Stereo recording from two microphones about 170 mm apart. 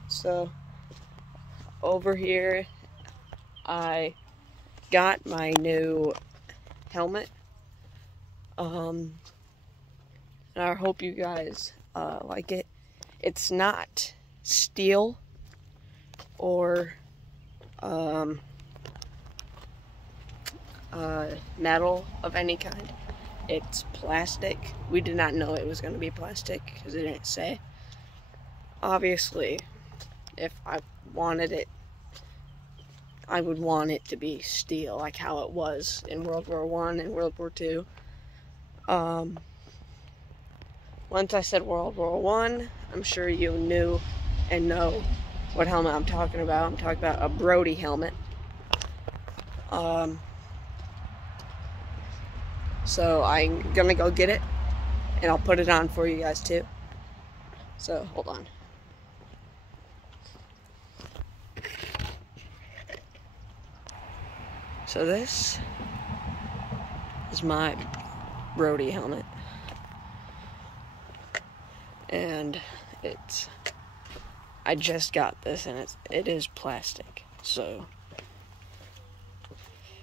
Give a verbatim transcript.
So over here I got my new helmet. Um, and I hope you guys uh, like it. It's not steel or um, uh, metal of any kind. It's plastic. We did not know it was going to be plastic because it didn't say. Obviously, if I wanted it, I would want it to be steel, like how it was in World War One and World War Two. Um, once I said World War One, I'm sure you knew and know what helmet I'm talking about. I'm talking about a Brody helmet. Um, so I'm gonna go get it, and I'll put it on for you guys too. So hold on. So this is my Brody helmet, and it's, I just got this, and it's, it is plastic, so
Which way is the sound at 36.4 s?
20° right (ahead or behind).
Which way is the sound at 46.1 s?
20° left (ahead or behind).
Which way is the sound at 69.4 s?
5° left (ahead or behind).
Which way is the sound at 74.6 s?
5° left (ahead or behind).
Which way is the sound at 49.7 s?
15° left (ahead or behind).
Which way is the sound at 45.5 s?
Centre (ahead or behind).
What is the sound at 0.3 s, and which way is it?
Speech, 20° left (ahead or behind).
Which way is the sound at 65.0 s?
10° left (ahead or behind).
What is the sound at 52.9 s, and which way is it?
Speech, 15° left (ahead or behind).